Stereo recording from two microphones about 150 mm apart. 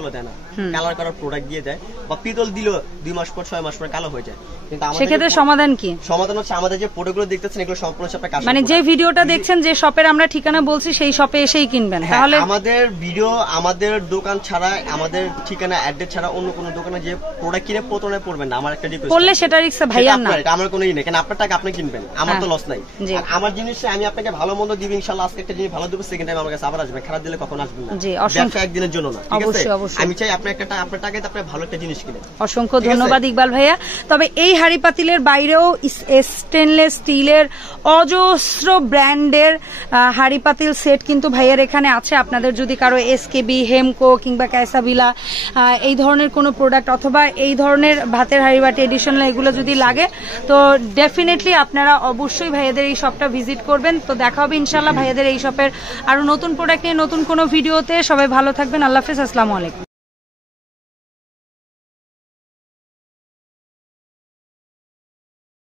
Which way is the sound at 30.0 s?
Centre (ahead or behind).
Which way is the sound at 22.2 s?
Centre (ahead or behind).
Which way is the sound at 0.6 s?
Centre (ahead or behind).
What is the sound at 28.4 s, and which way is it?
Speech, centre (ahead or behind).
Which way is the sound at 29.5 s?
20° right (ahead or behind).